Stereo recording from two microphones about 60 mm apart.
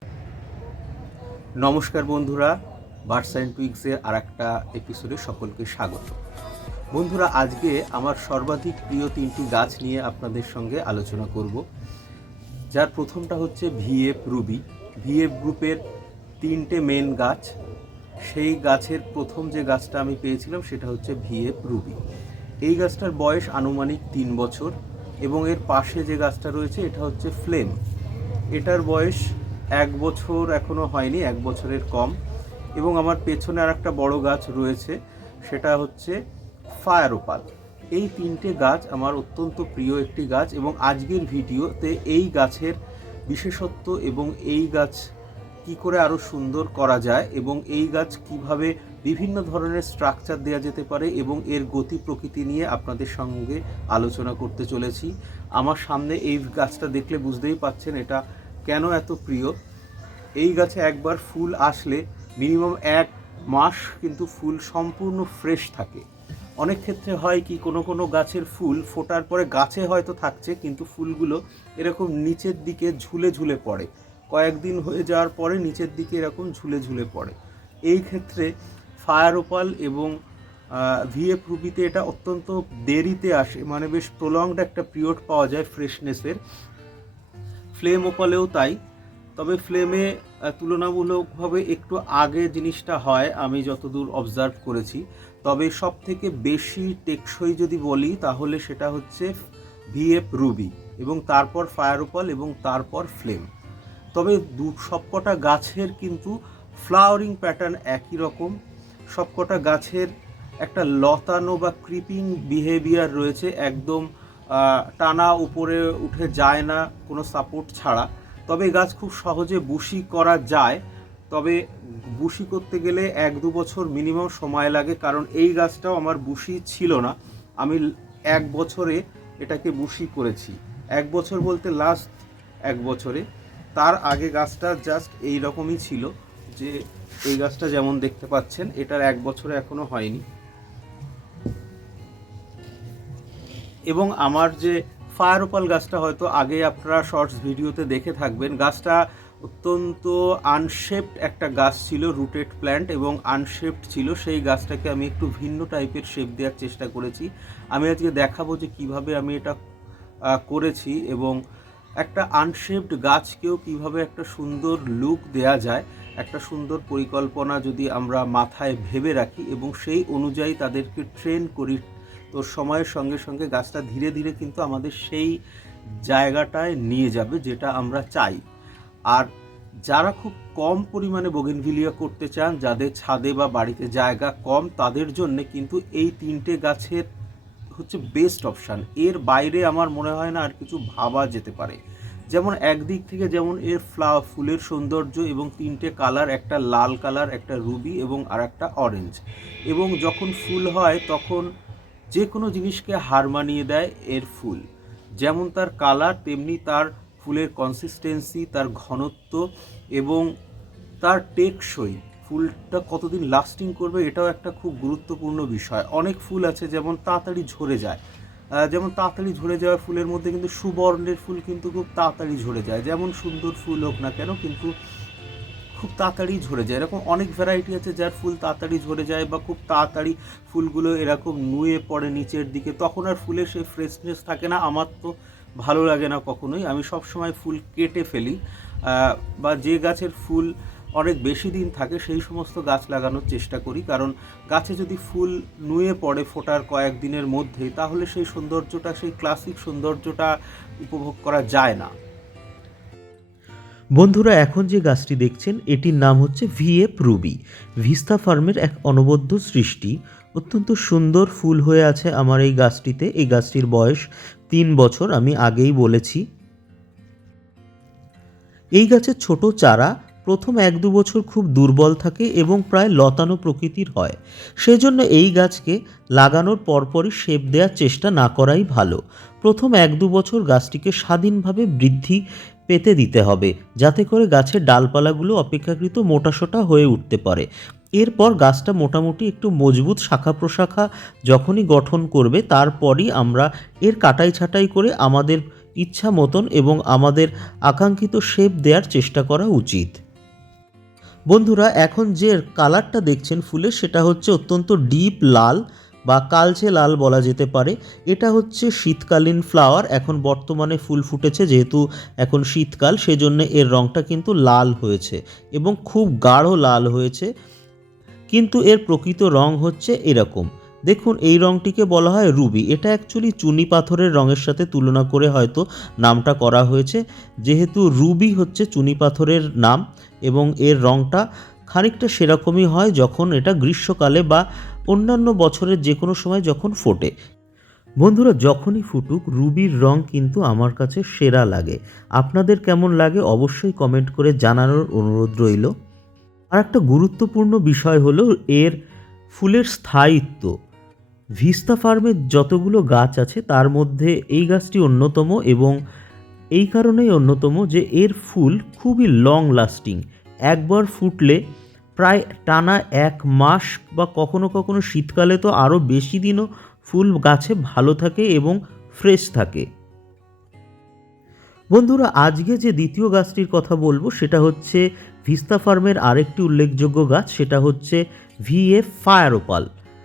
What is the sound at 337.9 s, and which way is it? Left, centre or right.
A man's voice, left.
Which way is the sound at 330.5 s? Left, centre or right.
Left.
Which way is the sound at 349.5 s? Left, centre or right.
Centre.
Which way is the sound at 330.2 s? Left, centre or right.
Left.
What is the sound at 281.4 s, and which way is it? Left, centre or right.
Speech, left.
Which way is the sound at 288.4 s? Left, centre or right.
Left.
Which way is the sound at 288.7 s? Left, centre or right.
Left.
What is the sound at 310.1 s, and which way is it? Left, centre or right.
Speech, left.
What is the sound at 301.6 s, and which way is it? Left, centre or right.
Speech, left.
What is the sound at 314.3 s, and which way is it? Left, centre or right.
Speech, left.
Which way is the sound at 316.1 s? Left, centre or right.
Left.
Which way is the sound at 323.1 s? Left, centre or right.
Left.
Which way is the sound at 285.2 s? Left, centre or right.
Left.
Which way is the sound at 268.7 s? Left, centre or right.
Left.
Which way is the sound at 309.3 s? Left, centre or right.
Left.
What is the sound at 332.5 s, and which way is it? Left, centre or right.
A man's voice, left.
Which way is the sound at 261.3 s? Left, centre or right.
Left.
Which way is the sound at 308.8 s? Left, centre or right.
Left.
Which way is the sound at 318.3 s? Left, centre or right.
Left.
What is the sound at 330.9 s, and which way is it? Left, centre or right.
Speech, left.